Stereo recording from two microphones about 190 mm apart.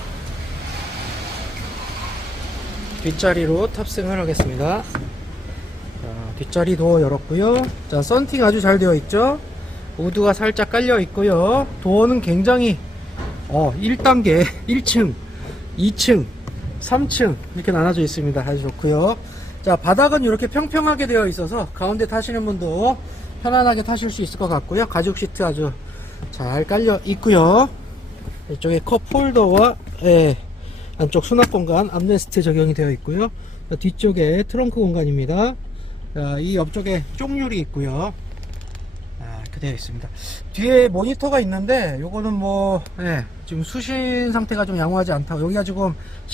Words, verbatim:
뒷자리로 탑승을 하겠습니다. 자, 뒷자리 도어 열었고요. 자, 썬팅 아주 잘 되어 있죠. 우드가 살짝 깔려 있고요. 도어는 굉장히 어, 일 단계 일 층, 이 층, 삼 층 이렇게 나눠져 있습니다. 아주 좋고요. 자, 바닥은 이렇게 평평하게 되어 있어서 가운데 타시는 분도 편안하게 타실 수 있을 것 같고요. 가죽 시트 아주 잘 깔려 있고요. 이쪽에 컵 홀더와 예, 안쪽 수납 공간 암레스트 적용이 되어 있고요. 뒤쪽에 트렁크 공간입니다. 자, 이 옆쪽에 쪽률이 있고요. 아, 이렇게 되어 있습니다. 뒤에 모니터가 있는데 요거는 뭐 예, 지금 수신 상태가 좀 양호하지 않다고, 여기가 지금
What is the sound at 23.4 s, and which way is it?
Speech, 25° left (ahead or behind).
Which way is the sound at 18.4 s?
20° left (ahead or behind).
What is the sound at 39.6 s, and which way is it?
Speech, centre (ahead or behind).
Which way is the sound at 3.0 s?
Centre (ahead or behind).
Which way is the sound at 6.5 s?
Centre (ahead or behind).